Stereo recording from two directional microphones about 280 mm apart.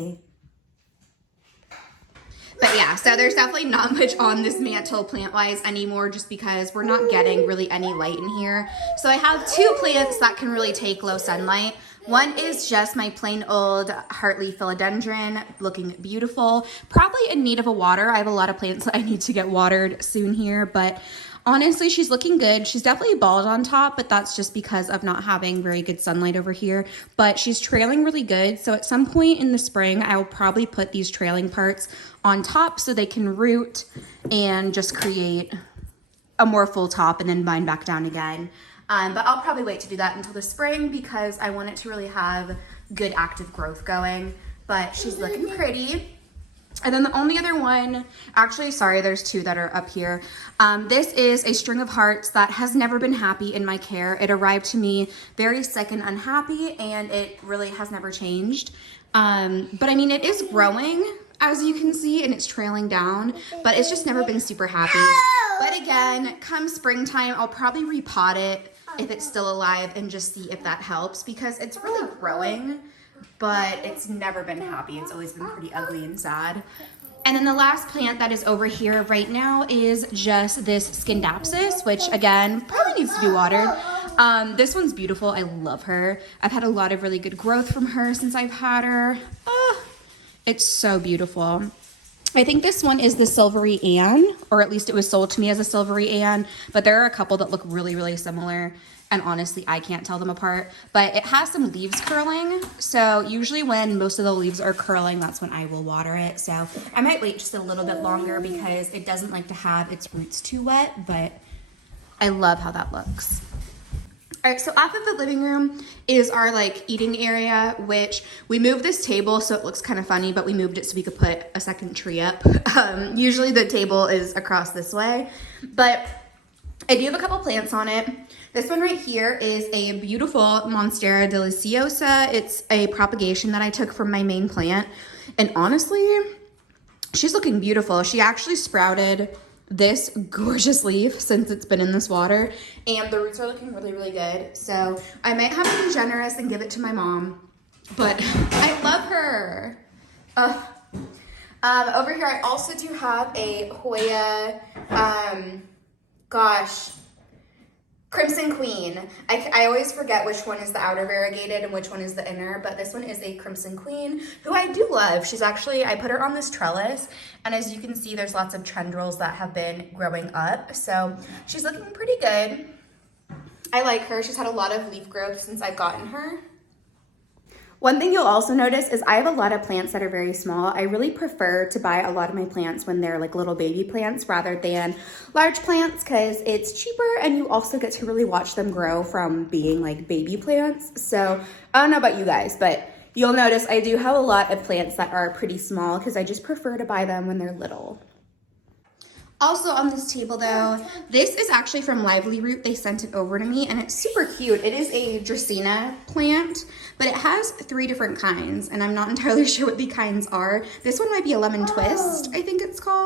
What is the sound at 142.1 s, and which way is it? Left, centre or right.
A woman's voice, centre.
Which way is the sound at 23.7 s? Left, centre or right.
Centre.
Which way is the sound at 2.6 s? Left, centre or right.
Centre.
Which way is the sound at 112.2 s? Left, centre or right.
Centre.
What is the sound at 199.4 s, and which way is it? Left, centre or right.
A woman's voice, centre.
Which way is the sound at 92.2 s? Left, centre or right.
Right.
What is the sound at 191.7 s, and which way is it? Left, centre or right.
A woman's voice, centre.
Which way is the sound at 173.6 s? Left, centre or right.
Centre.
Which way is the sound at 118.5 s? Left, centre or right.
Centre.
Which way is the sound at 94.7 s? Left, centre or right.
Centre.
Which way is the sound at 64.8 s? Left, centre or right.
Centre.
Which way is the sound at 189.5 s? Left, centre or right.
Centre.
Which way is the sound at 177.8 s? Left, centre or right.
Centre.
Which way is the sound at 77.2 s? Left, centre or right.
Centre.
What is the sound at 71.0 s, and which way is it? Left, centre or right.
A woman's voice, centre.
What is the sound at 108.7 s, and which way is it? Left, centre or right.
A woman's voice, right.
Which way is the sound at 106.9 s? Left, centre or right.
Right.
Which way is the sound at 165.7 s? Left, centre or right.
Centre.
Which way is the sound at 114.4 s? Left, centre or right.
Centre.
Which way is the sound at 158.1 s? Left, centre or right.
Centre.